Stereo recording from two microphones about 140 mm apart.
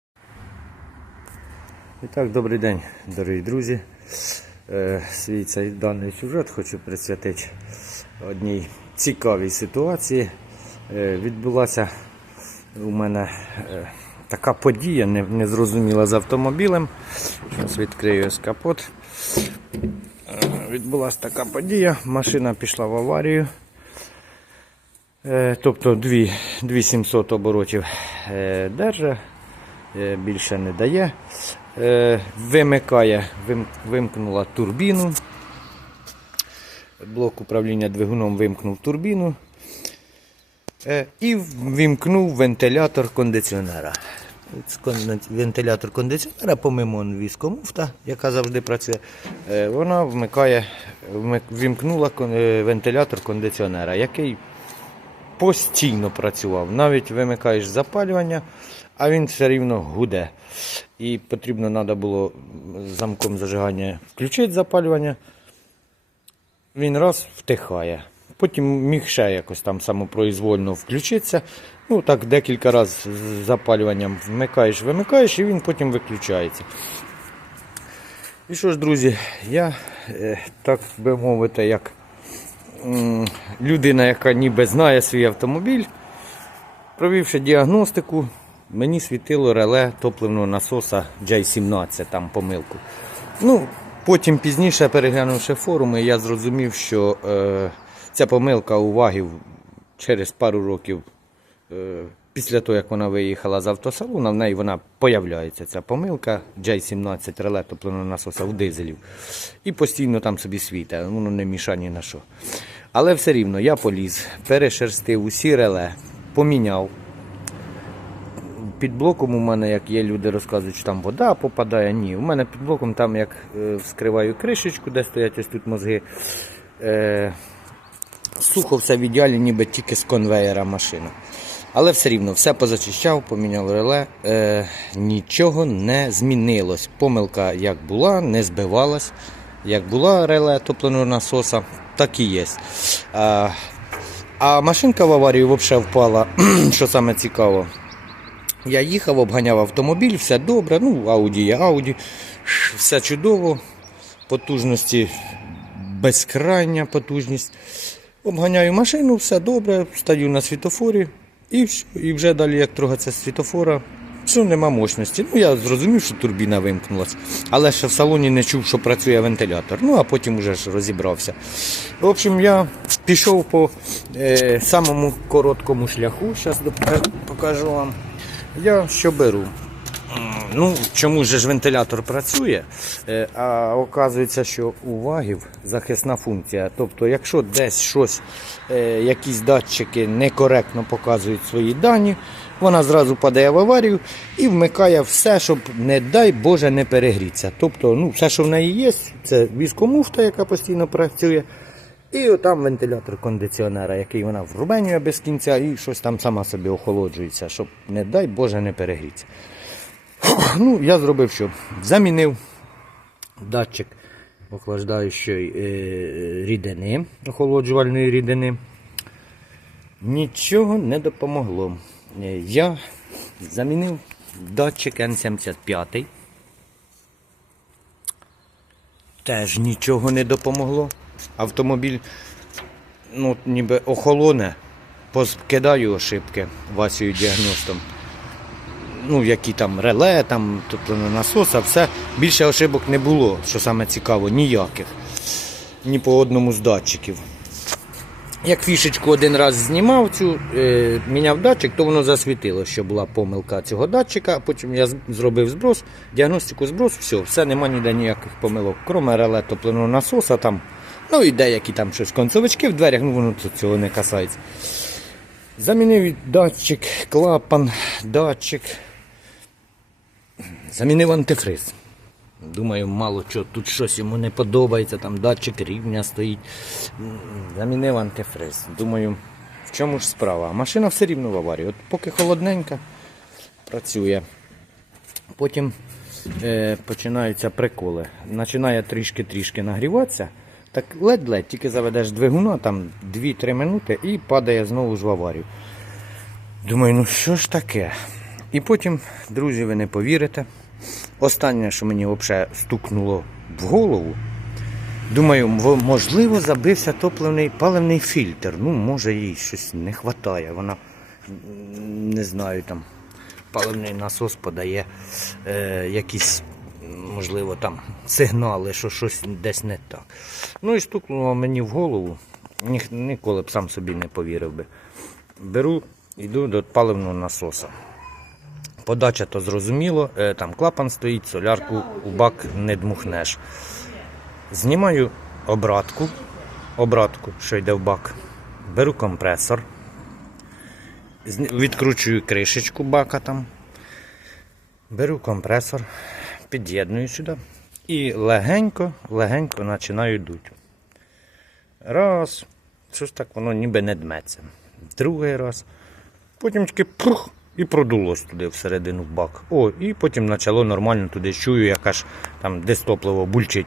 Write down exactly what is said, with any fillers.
І так, добрий день, дорогі друзі. Свій цей даний сюжет хочу присвятити одній цікавій ситуації. Відбулася у мене така подія, незрозуміла, з автомобілем. Зараз відкрию ось капот. Відбулася така подія, машина пішла в аварію. Тобто дві тисячі сімсот оборотів держить, більше не дає. Вимикає, вимкнула турбіну. Блок управління двигуном вимкнув турбіну. І вимкнув вентилятор кондиціонера. Вентилятор кондиціонера, помимо віскомуфта, яка завжди працює, вона вмикає, вимкнула вентилятор кондиціонера, який постійно працював. Навіть вимикаєш запалювання, а він все рівно гуде. І потрібно треба було замком зажигання включити запалювання. Він раз втихає. Потім міг ще якось там самопроізвольно включитися. Ну так декілька разів з запалюванням вмикаєш, вимикаєш, і він потім виключається. І що ж, друзі, я, так би мовити, як людина, яка ніби знає свій автомобіль, провівши діагностику, мені світило реле топливного насоса джей сімнадцять, там помилку. Ну, потім пізніше, переглянувши форуми, я зрозумів, що е, ця помилка у вагів через пару років, е, після того, як вона виїхала з автосалону, в неї вона появляється, ця помилка джей сімнадцять, реле топливного насоса у дизелів. І постійно там собі світить, воно не мішає ні на що. Але все рівно я поліз, перешерстив усі реле, поміняв. Під блоком у мене, як є люди розказують, що там вода попадає, ні. У мене під блоком, там як е, вскриваю кришечку, де стоять ось тут мозги, е, сухо все в ідеалі, ніби тільки з конвеєра машина. Але все рівно, все позачищав, поміняв реле, е, нічого не змінилось. Помилка як була, не збивалась. Як була реле топливного насоса, так і є. А, а машинка в аварію взагалі впала, що саме цікаво. Я їхав, обганяв автомобіль, все добре, ну, Ауді є Ауді, все чудово, потужності безкрайня потужність. Обганяю машину, все добре, стою на світофорі і, і вже далі, як трогатися з світофора, все, нема мощності. Ну, я зрозумів, що турбіна вимкнулася, але ще в салоні не чув, що працює вентилятор. Ну, а потім вже ж розібрався. В общем, я пішов по е, самому короткому шляху, зараз покажу вам. Я що беру? Ну, чому ж вентилятор працює? А оказується, що у вагів захисна функція. Тобто, якщо десь щось, е, якісь датчики некоректно показують свої дані, вона зразу падає в аварію і вмикає все, щоб, не дай Боже, не перегрітися. Тобто, ну, все, що в неї є, це віскомуфта, яка постійно працює, і отам вентилятор кондиціонера, який вона врубенює без кінця і щось там сама собі охолоджується, щоб, не дай Боже, не перегрітися. Ну, я зробив що? Замінив датчик охлаждаючої е, рідини, охолоджувальної рідини. Нічого не допомогло. Я замінив датчик ен сімдесят п'ять. Теж нічого не допомогло. Автомобіль, ну, ніби охолоне, покидаю ошибки Васею діагностом. Ну, які там реле, там, тобто насоса, все. Більше ошибок не було, що саме цікаво, ніяких. Ні по одному з датчиків. Як фішечку один раз знімав цю, е, міняв датчик, то воно засвітило, що була помилка цього датчика, а потім я зробив зброс, діагностику зброс, все, все, нема ніде ніяких помилок, крім реле топливного насоса, там, ну і деякі там щось, концовички в дверях, ну воно цього не касається. Замінив датчик, клапан, датчик, замінив антифриз. Думаю, мало що, тут щось йому не подобається, там датчик рівня стоїть. Замінив антифриз. Думаю, в чому ж справа? Машина все рівно в аварії. От поки холодненька, працює. Потім е, починаються приколи. Починає трішки-трішки нагріватися. Так ледь-ледь, тільки заведеш двигуна, там дві-три минути і падає знову ж в аварію. Думаю, ну що ж таке? І потім, друзі, ви не повірите, останнє, що мені взагалі стукнуло в голову, думаю, можливо, забився топливний паливний фільтр. Ну, може, їй щось не вистачає. Вона, не знаю, там паливний насос подає е, якісь, можливо, там сигнали, що щось десь не так. Ну і стукнуло мені в голову. Ні, ніколи б сам собі не повірив би. Беру, йду до паливного насоса. Подача то зрозуміло, там клапан стоїть, солярку у бак не дмухнеш. Знімаю обратку, обратку, що йде в бак. Беру компресор, відкручую кришечку бака там. Беру компресор, під'єдную сюди і легенько, легенько починаю дути. Раз, щось так воно ніби не дметься. Другий раз, потім тільки пух. І продулось туди всередину в бак. О, і потім почало нормально туди, чую, як аж там десь топливо бульчить.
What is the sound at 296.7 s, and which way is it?
Speech, centre (ahead or behind).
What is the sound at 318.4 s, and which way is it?
Speech, 5° right (ahead or behind).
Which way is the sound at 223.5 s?
25° right (ahead or behind).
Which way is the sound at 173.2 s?
15° right (ahead or behind).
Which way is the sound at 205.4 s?
5° right (ahead or behind).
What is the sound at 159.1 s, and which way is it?
Speech, centre (ahead or behind).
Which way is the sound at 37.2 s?
5° left (ahead or behind).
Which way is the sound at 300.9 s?
Centre (ahead or behind).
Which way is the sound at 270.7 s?
Centre (ahead or behind).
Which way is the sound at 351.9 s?
10° right (ahead or behind).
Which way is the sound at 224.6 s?
5° right (ahead or behind).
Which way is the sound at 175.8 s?
10° left (ahead or behind).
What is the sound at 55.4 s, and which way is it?
Speech, 5° left (ahead or behind).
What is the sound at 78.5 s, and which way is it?
Speech, 5° right (ahead or behind).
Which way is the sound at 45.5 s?
5° right (ahead or behind).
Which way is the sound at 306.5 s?
10° right (ahead or behind).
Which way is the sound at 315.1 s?
15° right (ahead or behind).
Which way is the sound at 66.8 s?
10° left (ahead or behind).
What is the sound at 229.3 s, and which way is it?
Speech, 15° left (ahead or behind).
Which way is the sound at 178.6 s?
15° right (ahead or behind).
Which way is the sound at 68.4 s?
10° left (ahead or behind).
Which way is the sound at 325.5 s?
5° right (ahead or behind).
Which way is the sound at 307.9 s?
5° left (ahead or behind).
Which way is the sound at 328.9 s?
Centre (ahead or behind).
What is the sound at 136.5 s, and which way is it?
Speech, 15° right (ahead or behind).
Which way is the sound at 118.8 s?
5° right (ahead or behind).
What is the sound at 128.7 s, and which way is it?
Speech, 15° right (ahead or behind).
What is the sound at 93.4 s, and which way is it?
Speech, 25° left (ahead or behind).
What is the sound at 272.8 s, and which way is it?
Speech, 5° left (ahead or behind).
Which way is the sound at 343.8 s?
Centre (ahead or behind).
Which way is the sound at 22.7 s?
5° right (ahead or behind).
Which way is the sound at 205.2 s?
20° left (ahead or behind).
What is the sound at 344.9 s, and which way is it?
Speech, 5° right (ahead or behind).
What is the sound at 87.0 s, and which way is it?
Speech, 10° right (ahead or behind).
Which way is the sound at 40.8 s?
5° right (ahead or behind).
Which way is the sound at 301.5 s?
Centre (ahead or behind).